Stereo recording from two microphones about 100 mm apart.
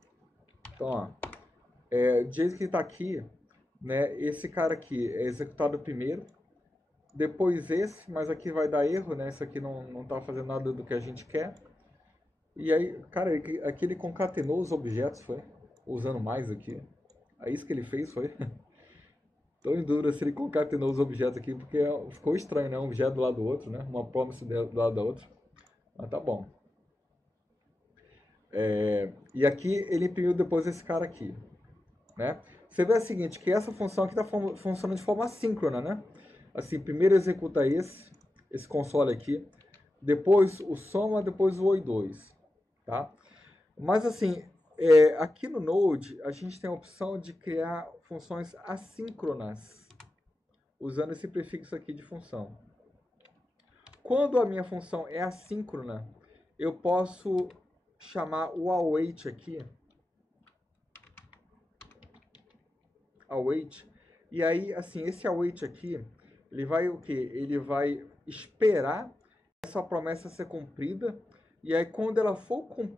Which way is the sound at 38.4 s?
25° right (ahead or behind).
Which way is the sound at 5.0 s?
30° right (ahead or behind).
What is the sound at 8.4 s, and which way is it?
Speech, 35° right (ahead or behind).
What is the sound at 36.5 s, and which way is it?
Speech, 25° right (ahead or behind).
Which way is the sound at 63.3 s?
10° right (ahead or behind).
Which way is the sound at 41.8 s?
15° right (ahead or behind).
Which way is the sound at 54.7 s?
10° right (ahead or behind).